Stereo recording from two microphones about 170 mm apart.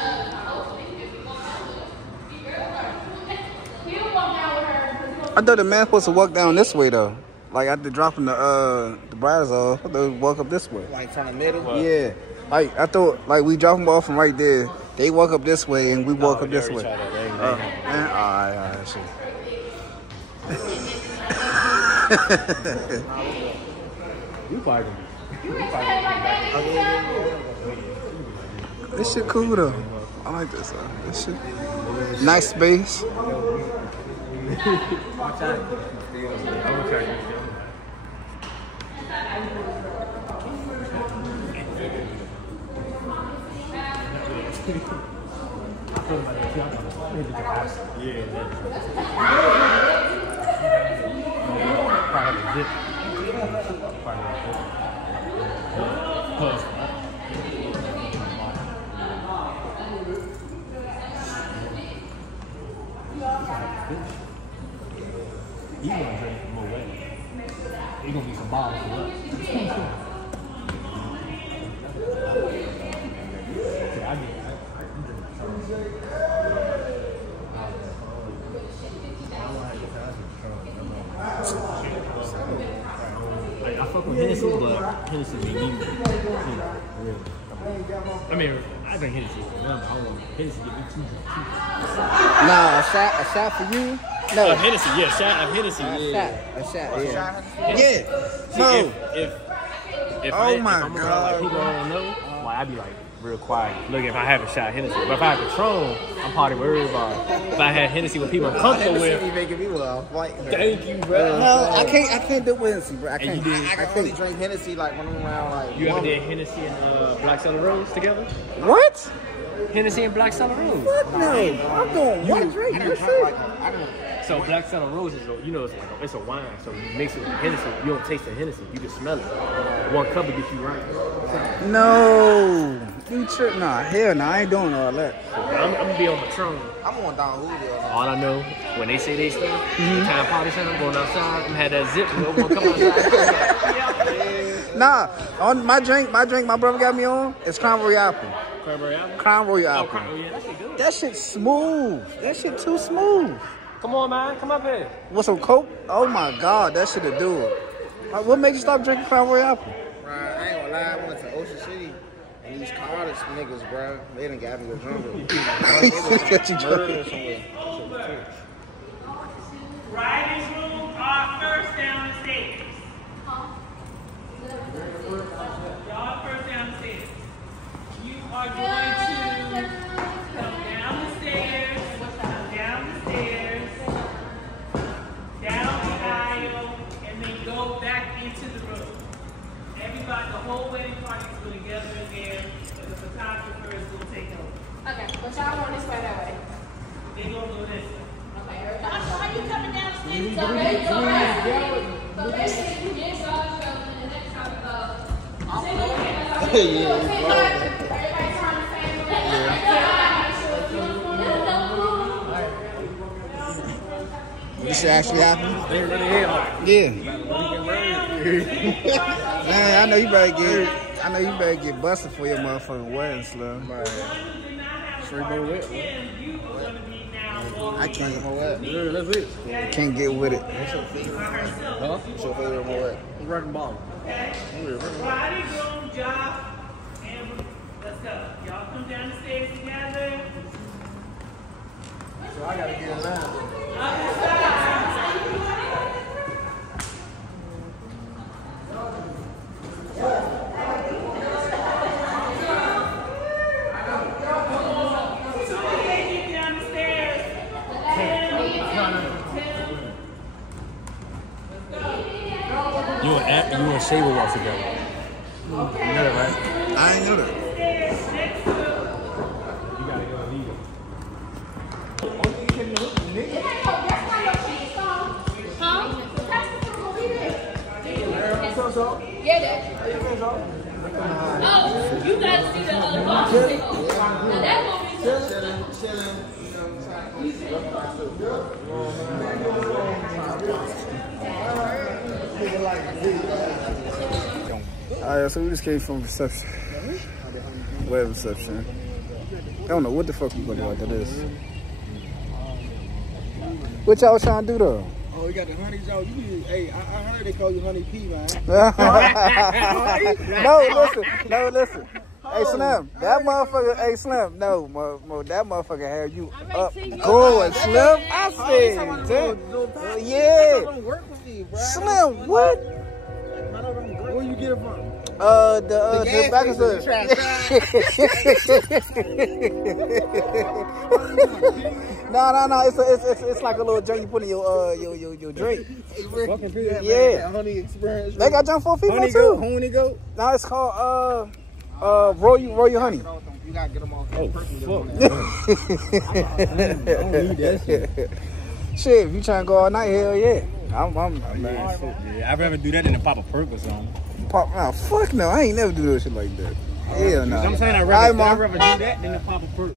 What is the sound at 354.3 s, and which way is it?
Speech, 20° right (ahead or behind).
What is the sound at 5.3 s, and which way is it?
Speech, 30° right (ahead or behind).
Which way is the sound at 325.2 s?
5° right (ahead or behind).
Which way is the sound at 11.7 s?
Centre (ahead or behind).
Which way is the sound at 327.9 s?
20° right (ahead or behind).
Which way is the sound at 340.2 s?
15° right (ahead or behind).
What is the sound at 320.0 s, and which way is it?
A man's voice, 5° right (ahead or behind).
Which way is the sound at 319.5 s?
10° left (ahead or behind).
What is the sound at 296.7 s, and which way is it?
Vehicle, 15° right (ahead or behind).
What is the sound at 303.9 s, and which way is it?
Speech, 20° right (ahead or behind).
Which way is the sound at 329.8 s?
20° right (ahead or behind).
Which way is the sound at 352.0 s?
65° right (ahead or behind).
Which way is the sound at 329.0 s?
10° right (ahead or behind).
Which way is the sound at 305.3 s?
60° right (ahead or behind).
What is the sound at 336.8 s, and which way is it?
Speech, 10° right (ahead or behind).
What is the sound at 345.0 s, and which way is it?
Speech, 10° right (ahead or behind).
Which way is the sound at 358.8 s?
60° right (ahead or behind).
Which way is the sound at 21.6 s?
10° right (ahead or behind).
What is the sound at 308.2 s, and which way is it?
Speech, 15° right (ahead or behind).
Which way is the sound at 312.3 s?
15° right (ahead or behind).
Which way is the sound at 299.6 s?
15° right (ahead or behind).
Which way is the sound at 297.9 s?
10° right (ahead or behind).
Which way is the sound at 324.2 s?
35° right (ahead or behind).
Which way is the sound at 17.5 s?
25° right (ahead or behind).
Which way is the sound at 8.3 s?
25° right (ahead or behind).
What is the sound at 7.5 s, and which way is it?
A man's voice, 15° right (ahead or behind).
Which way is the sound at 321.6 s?
Centre (ahead or behind).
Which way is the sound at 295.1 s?
5° right (ahead or behind).